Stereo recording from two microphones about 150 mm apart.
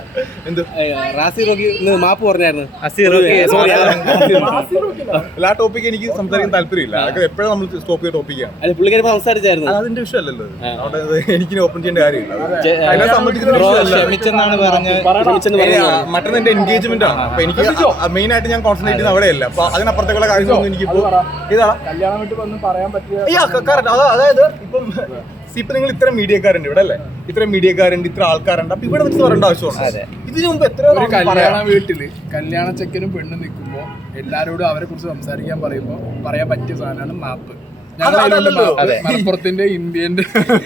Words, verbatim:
മാപ്പ് പറഞ്ഞായിരുന്നു. എല്ലാ ടോപ്പിക് എനിക്ക് സംസാരിക്കാൻ താല്പര്യമില്ല. അതൊക്കെ എപ്പോഴും നമ്മൾ സ്റ്റോപ്പ് ചെയ്ത ടോപ്പിക്കാണ്. അല്ല പുള്ളിക്കാരി സംസാരിച്ചായിരുന്നു. അതിന്റെ വിഷയമല്ലല്ലോ, എനിക്ക് ഓപ്പൺ ചെയ്യേണ്ട കാര്യമില്ല. മറ്റൊന്ന് എന്റെ എൻഗേജ്മെന്റ് ആണ്. അപ്പൊ എനിക്ക് മെയിൻ ആയിട്ട് ഞാൻ കോൺസെൻട്രേറ്റ് ചെയ്യുന്നത് അവിടെയല്ല. അപ്പൊ അതിനപ്പുറത്തേക്കുള്ള കാര്യങ്ങളൊന്നും എനിക്ക് ഇതാണ് കല്യാണം വിട്ട് വന്ന് പറയാൻ പറ്റില്ല. അതായത് ഇപ്പം ഇപ്പൊ നിങ്ങൾ ഇത്ര മീഡിയക്കാരുണ്ട് ഇവിടെ അല്ലേ, ഇത്ര മീഡിയക്കാരുണ്ട്, ഇത്ര ആൾക്കാരുണ്ട്. അപ്പൊ ഇവിടെ വെച്ച് പറയേണ്ട ആവശ്യമാണ്. ഇതിനു മുമ്പ് എത്ര കല്യാണ വീട്ടില് കല്യാണ ചെക്കനും പെണ്ണും നിൽക്കുമ്പോ എല്ലാരോടും അവരെ കുറിച്ച് സംസാരിക്കാൻ പറയുമ്പോ പറയാൻ പറ്റിയ സാധനമാണ് മാപ്പ്. ഞങ്ങളുടെ മലപ്പുറത്തിന്റെ ഇന്ത്യന്റെ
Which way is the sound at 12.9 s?
20° left (ahead or behind).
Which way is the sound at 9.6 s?
25° left (ahead or behind).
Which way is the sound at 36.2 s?
15° left (ahead or behind).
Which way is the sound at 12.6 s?
40° left (ahead or behind).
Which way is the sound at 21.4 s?
30° left (ahead or behind).